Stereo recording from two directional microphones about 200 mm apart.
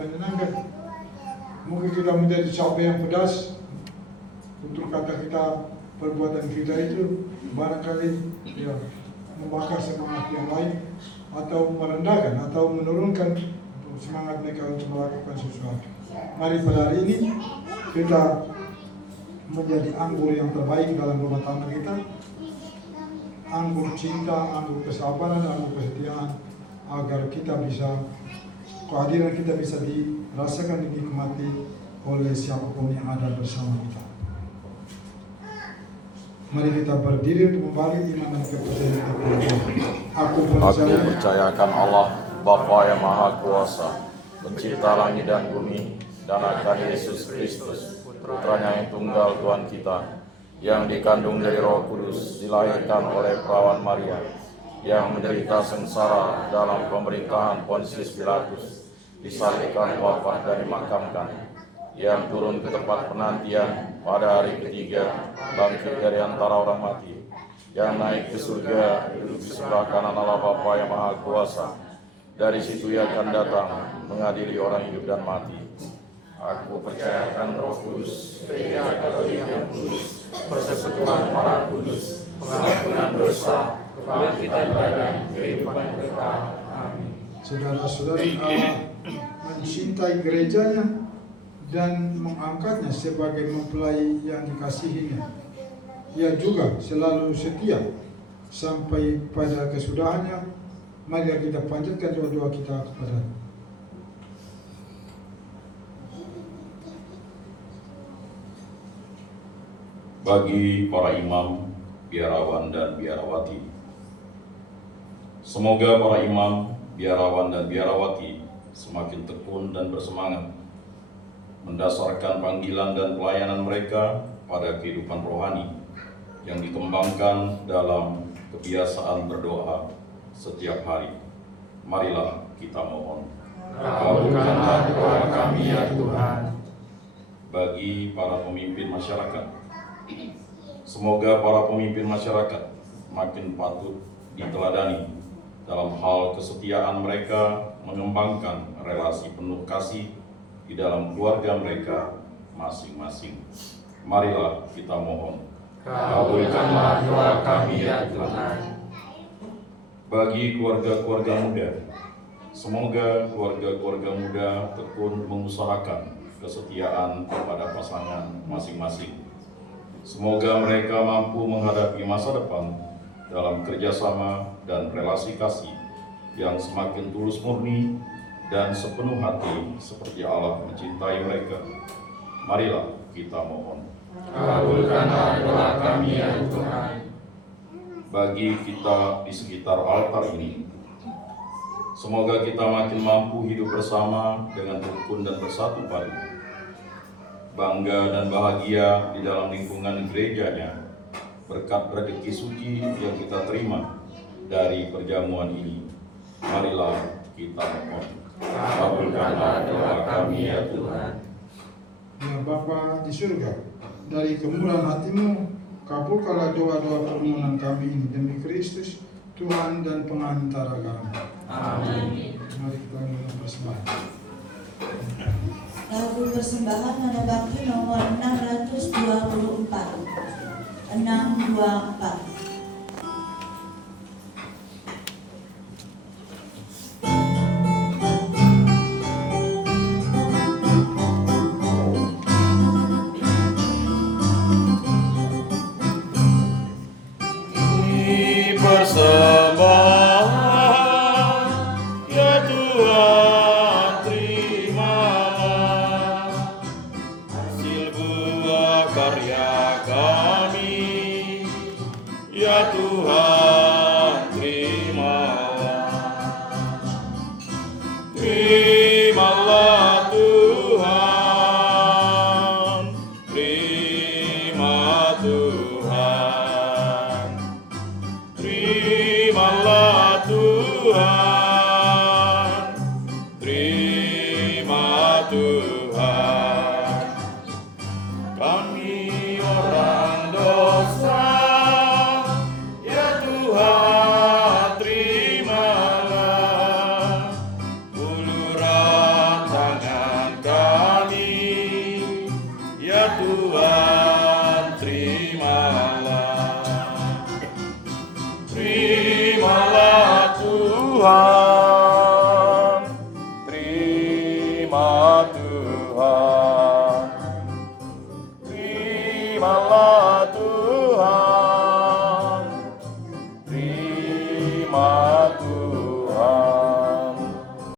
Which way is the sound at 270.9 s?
40° left (ahead or behind).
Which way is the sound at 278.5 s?
45° left (ahead or behind).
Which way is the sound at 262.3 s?
45° left (ahead or behind).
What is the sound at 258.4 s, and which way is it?
Mantra, 45° left (ahead or behind).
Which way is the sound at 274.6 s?
45° left (ahead or behind).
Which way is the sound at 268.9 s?
40° left (ahead or behind).